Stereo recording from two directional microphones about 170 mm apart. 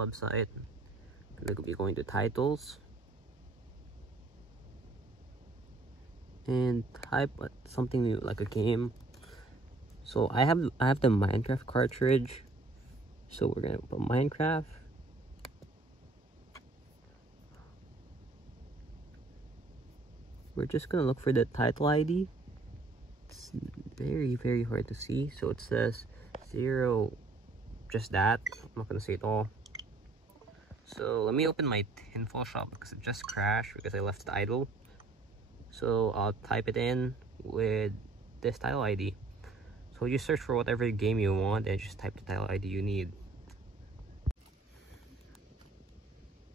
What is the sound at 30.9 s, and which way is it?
Speech, 5° left (ahead or behind).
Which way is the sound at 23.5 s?
Centre (ahead or behind).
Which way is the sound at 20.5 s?
35° left (ahead or behind).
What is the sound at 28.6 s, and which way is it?
Speech, 5° left (ahead or behind).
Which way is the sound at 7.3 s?
20° left (ahead or behind).